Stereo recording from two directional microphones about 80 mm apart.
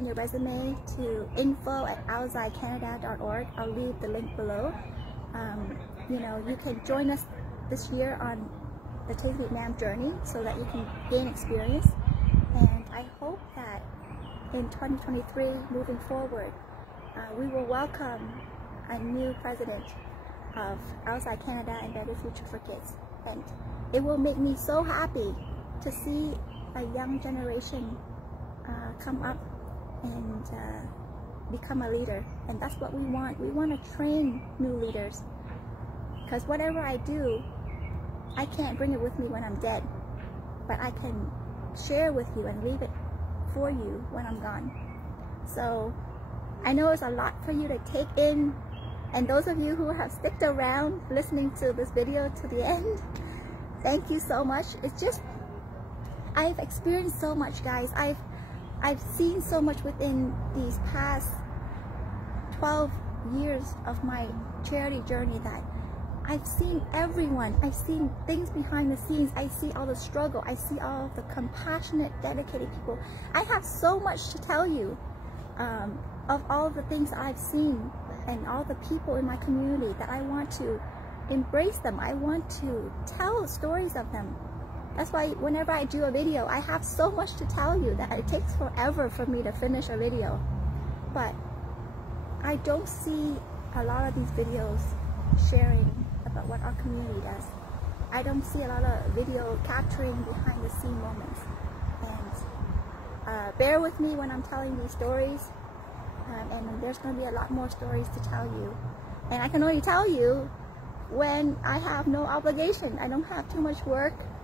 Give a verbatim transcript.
your resume to info at owlseye canada dot org. I'll leave the link below. Um, you know, you can join us this year on the Taste Vietnam journey so that you can gain experience. And I hope that in twenty twenty-three, moving forward, uh, we will welcome a new president of Owlseye Canada and Better Future for Kids. And it will make me so happy to see a young generation uh, come up and uh, become a leader. And that's what we want. We want to train new leaders, because whatever I do, I can't bring it with me when I'm dead, but I can share with you and leave it for you when I'm gone. So I know it's a lot for you to take in, and those of you who have stuck around listening to this video to the end, thank you so much. It's just, I've experienced so much, guys. I've I've seen so much within these past twelve years of my charity journey that I've seen everyone. I've seen things behind the scenes. I see all the struggle. I see all of the compassionate, dedicated people. I have so much to tell you um, of all the things I've seen and all the people in my community that I want to embrace them. I want to tell stories of them. That's why whenever I do a video, I have so much to tell you that it takes forever for me to finish a video. But I don't see a lot of these videos sharing about what our community does. I don't see a lot of video capturing behind the scene moments. And uh, bear with me when I'm telling these stories. Um, and there's going to be a lot more stories to tell you. And I can only tell you when I have no obligation. I don't have too much work.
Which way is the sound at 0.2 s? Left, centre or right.
Left.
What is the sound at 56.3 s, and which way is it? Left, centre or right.
A woman's voice, left.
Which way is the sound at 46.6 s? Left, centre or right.
Left.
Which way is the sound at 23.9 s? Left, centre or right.
Left.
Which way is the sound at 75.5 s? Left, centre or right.
Left.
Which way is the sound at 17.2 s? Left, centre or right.
Left.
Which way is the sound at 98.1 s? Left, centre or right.
Left.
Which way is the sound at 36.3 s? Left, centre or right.
Left.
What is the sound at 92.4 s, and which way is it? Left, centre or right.
A woman's voice, left.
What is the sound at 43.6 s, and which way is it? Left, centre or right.
Speech, left.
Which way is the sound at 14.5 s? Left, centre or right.
Left.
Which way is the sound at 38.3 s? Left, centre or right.
Left.